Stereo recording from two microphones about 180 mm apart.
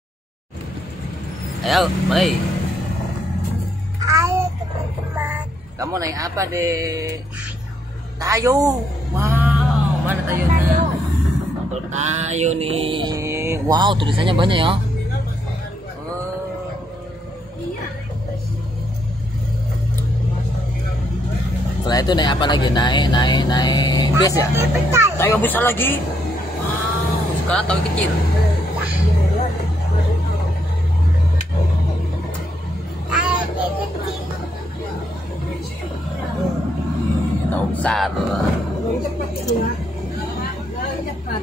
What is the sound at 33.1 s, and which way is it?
Vehicle, 5° right (ahead or behind).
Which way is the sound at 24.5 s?
15° right (ahead or behind).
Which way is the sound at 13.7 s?
25° right (ahead or behind).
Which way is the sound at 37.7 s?
5° left (ahead or behind).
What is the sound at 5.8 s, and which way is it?
Speech, 20° right (ahead or behind).